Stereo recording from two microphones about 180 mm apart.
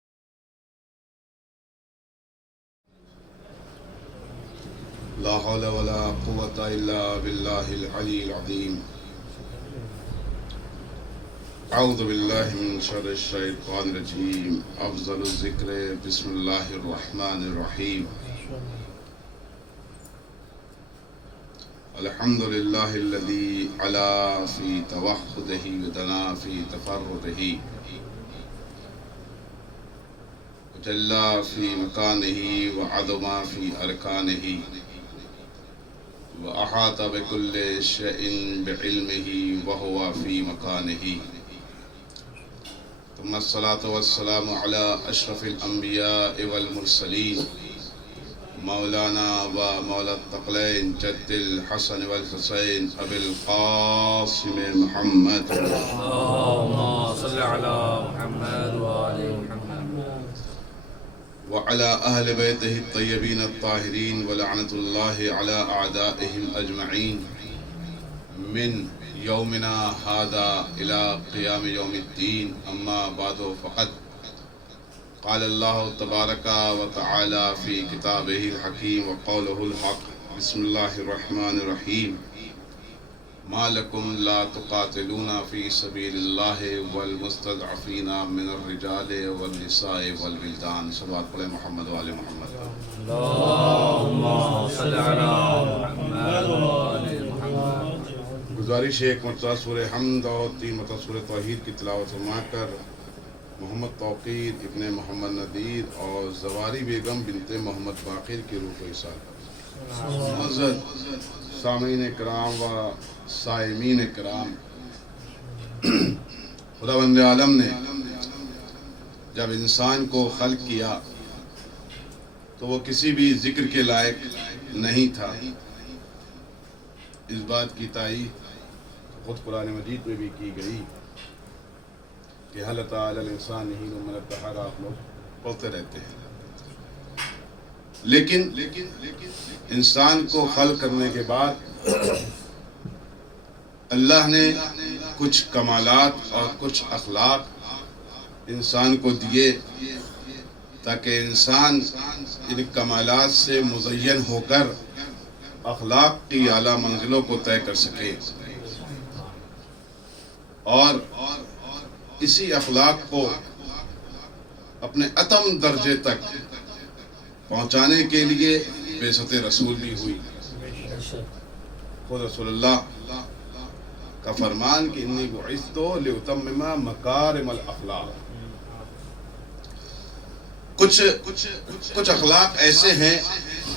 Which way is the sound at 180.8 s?
60° right (ahead or behind).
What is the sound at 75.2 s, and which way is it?
Speech, 60° right (ahead or behind).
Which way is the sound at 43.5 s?
60° right (ahead or behind).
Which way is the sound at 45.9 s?
60° right (ahead or behind).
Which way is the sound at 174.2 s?
60° right (ahead or behind).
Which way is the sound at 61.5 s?
60° right (ahead or behind).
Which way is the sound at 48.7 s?
60° right (ahead or behind).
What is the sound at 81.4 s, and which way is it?
Speech, 60° right (ahead or behind).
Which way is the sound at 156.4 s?
60° right (ahead or behind).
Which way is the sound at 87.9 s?
60° right (ahead or behind).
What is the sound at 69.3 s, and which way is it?
Speech, 60° right (ahead or behind).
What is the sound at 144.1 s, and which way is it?
Speech, 60° right (ahead or behind).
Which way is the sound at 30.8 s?
60° right (ahead or behind).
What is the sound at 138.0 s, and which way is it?
Speech, 60° right (ahead or behind).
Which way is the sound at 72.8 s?
60° right (ahead or behind).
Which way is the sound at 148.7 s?
60° right (ahead or behind).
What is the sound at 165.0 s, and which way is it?
A man's voice, 60° right (ahead or behind).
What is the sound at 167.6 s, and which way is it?
A man's voice, 60° right (ahead or behind).